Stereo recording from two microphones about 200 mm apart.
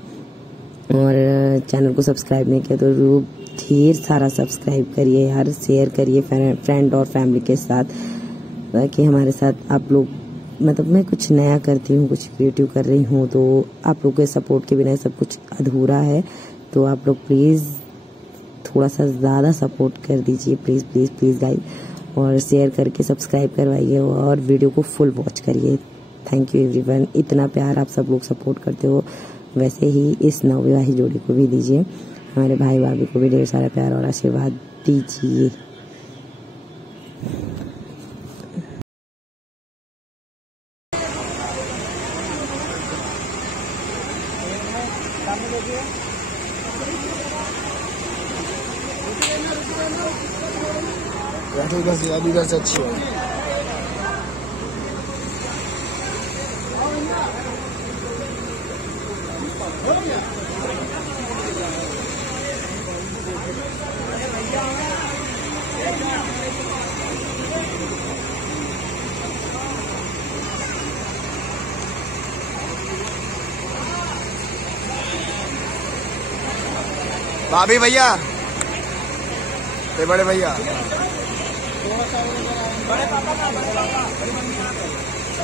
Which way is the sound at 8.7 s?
15° right (ahead or behind).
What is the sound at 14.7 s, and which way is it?
A man's voice, 15° right (ahead or behind).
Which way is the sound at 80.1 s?
Centre (ahead or behind).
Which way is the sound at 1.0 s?
15° right (ahead or behind).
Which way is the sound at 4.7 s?
10° right (ahead or behind).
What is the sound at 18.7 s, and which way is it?
Speech, 20° right (ahead or behind).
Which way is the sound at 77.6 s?
5° left (ahead or behind).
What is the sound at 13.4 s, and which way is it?
Speech, 30° right (ahead or behind).